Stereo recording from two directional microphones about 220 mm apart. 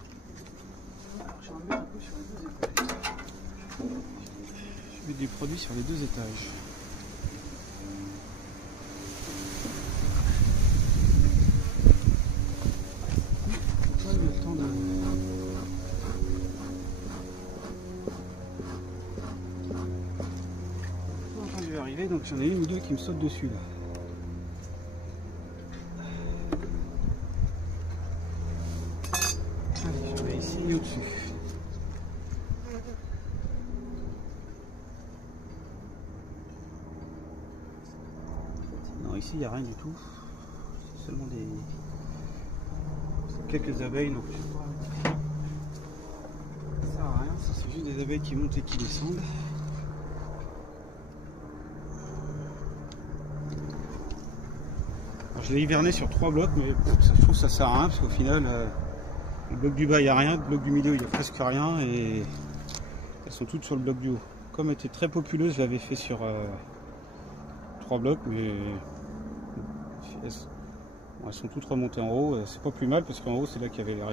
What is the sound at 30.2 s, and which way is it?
Vehicle, 10° right (ahead or behind).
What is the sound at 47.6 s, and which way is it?
Speech, 25° right (ahead or behind).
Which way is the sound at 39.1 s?
15° right (ahead or behind).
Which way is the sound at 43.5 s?
10° right (ahead or behind).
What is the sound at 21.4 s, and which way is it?
Speech, 5° right (ahead or behind).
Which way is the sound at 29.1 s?
Centre (ahead or behind).